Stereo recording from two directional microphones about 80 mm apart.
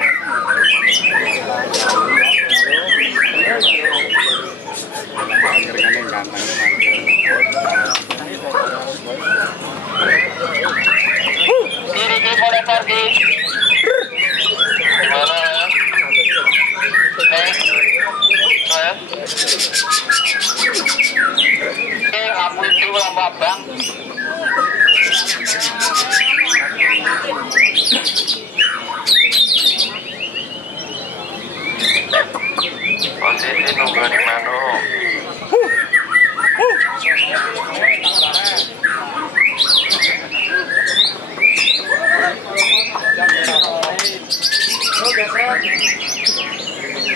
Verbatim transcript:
boleh pergi. Gimana ya? Oke, lampu hijau lampu abang. Posisi nunggu di mana?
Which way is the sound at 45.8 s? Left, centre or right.
Centre.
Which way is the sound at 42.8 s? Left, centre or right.
Right.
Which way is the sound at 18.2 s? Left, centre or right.
Centre.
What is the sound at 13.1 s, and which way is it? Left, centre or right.
Bird, centre.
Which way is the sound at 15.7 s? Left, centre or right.
Centre.